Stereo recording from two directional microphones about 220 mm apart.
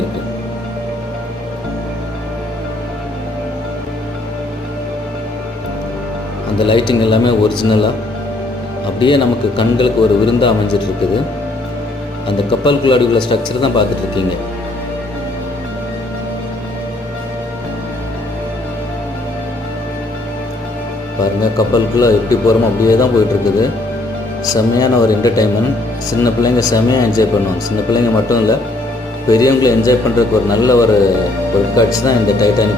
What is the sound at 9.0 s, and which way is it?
A man's voice, 25° left (ahead or behind).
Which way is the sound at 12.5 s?
20° left (ahead or behind).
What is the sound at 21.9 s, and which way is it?
Speech, 15° left (ahead or behind).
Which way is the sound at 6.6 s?
25° left (ahead or behind).